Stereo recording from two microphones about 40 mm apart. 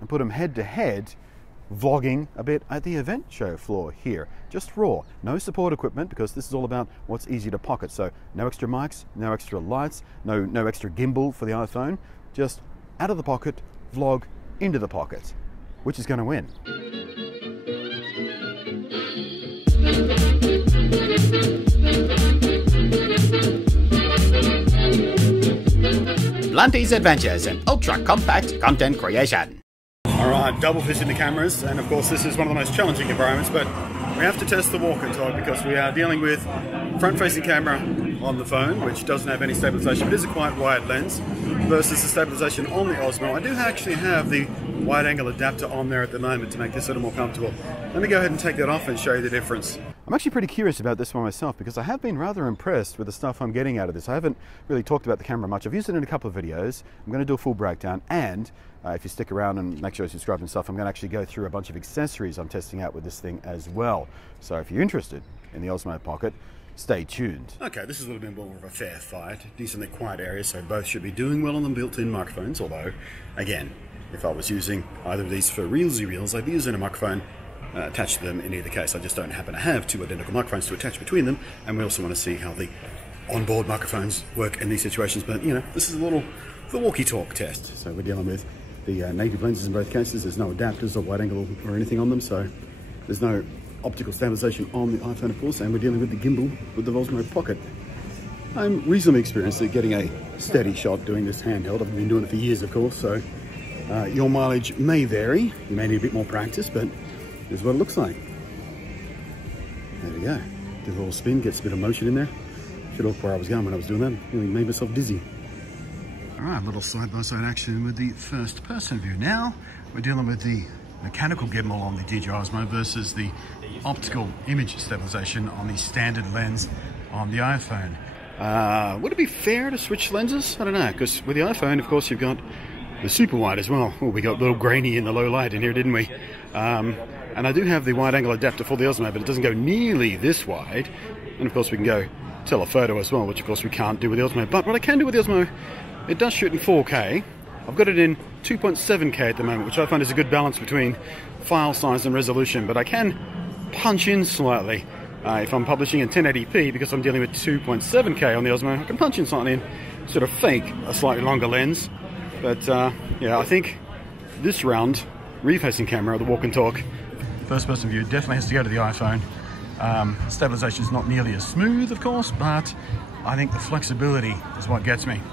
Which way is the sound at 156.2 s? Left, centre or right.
Right.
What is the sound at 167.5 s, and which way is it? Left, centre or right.
Speech, right.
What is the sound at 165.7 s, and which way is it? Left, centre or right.
Speech, right.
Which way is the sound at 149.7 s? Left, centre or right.
Right.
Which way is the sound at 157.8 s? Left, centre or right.
Right.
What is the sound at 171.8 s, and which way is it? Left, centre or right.
Speech, right.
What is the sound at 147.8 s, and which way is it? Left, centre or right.
Speech, centre.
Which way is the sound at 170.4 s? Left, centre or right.
Right.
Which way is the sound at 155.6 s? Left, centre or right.
Right.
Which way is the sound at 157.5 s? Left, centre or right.
Centre.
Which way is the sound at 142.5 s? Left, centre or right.
Right.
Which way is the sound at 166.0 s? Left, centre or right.
Centre.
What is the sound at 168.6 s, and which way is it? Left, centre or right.
Speech, right.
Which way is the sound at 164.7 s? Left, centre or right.
Right.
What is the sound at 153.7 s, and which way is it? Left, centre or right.
A man's voice, right.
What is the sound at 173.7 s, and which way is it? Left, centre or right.
Speech, right.